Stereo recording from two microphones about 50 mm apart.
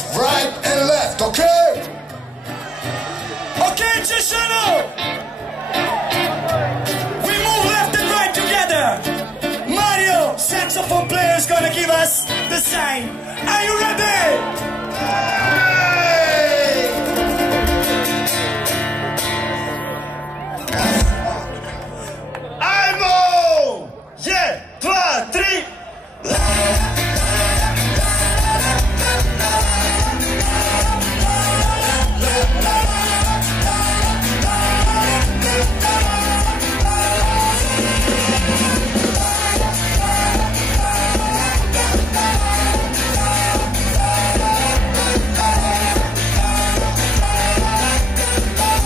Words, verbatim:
right and left, okay? Okay, Cesano! We move left and right together. Mario, saxophone player, is gonna give us the sign. Are you ready?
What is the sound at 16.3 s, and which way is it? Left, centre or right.
Music, centre.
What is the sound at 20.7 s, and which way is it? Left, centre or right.
Music, centre.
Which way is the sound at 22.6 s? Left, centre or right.
Centre.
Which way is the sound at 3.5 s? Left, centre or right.
Centre.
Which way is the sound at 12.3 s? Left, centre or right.
Centre.